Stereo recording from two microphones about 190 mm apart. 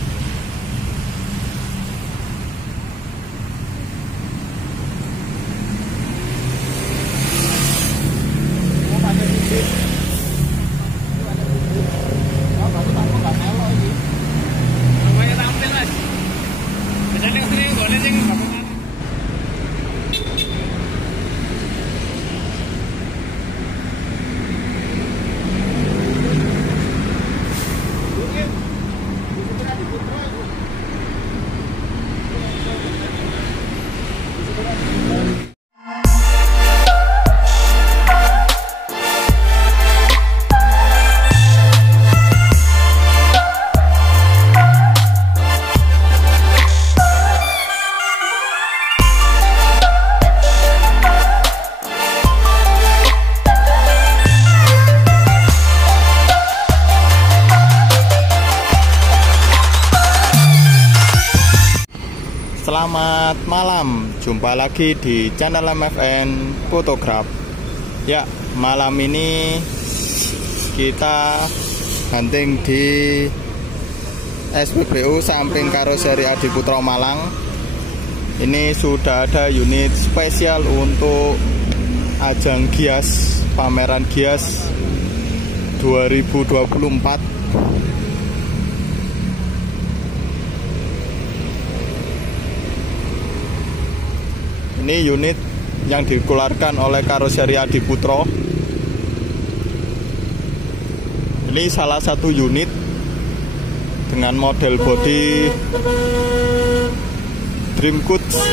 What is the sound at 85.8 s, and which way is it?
Speech, 40° left (ahead or behind).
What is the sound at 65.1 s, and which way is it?
Speech, 45° left (ahead or behind).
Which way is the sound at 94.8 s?
40° left (ahead or behind).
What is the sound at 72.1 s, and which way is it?
Speech, 50° left (ahead or behind).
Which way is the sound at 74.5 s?
50° left (ahead or behind).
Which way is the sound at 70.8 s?
40° left (ahead or behind).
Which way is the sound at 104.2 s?
40° left (ahead or behind).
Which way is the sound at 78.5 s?
40° left (ahead or behind).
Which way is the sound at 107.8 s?
40° left (ahead or behind).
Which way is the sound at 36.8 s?
Centre (ahead or behind).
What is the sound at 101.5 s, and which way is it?
Speech, 40° left (ahead or behind).